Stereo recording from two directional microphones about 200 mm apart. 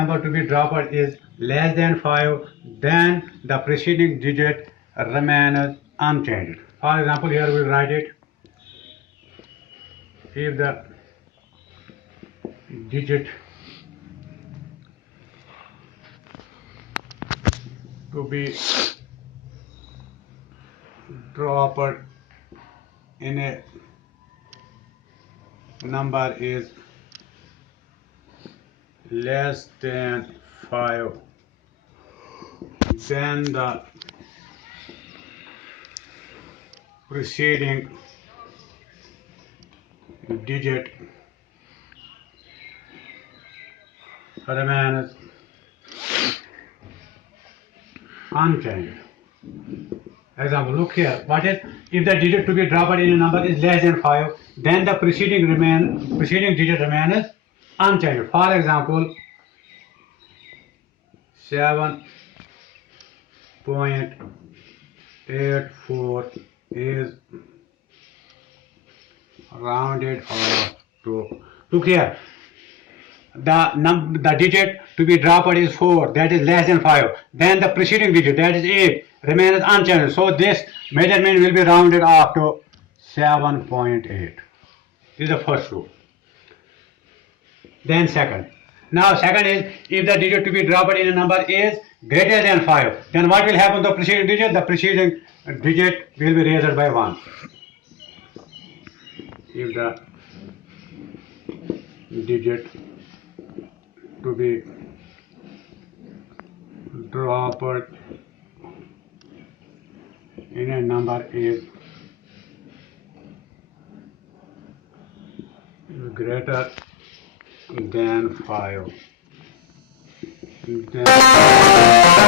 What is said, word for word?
number to be dropped is less than five, then the preceding digit remains unchanged. For example, here we will write it. If the digit to be dropped in a number is less than five, then the preceding digit remains unchanged. Example, look here. What is if the digit to be dropped in a number is less than five, then the preceding remain preceding digit remains unchanged. For example, seven point eight four is rounded off to. Look here. The num the digit to be dropped is four, that is less than five. Then the preceding digit, that is eight, remains unchanged. So this measurement will be rounded off to seven point eight. This is the first rule. Then second. Now second is if the digit to be dropped in a number is greater than five, then what will happen to the preceding digit? The preceding digit will be raised by one. If the digit to be dropped in a number is greater than five, then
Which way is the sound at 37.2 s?
45° right (ahead or behind).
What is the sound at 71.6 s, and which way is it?
Speech, 45° right (ahead or behind).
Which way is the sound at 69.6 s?
35° right (ahead or behind).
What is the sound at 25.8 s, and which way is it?
Speech, 15° right (ahead or behind).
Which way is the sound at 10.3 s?
40° right (ahead or behind).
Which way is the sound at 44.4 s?
35° right (ahead or behind).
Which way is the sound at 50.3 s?
40° right (ahead or behind).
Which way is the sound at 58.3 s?
40° right (ahead or behind).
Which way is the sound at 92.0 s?
50° right (ahead or behind).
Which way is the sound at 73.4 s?
55° right (ahead or behind).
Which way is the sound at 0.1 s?
45° right (ahead or behind).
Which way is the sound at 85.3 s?
55° right (ahead or behind).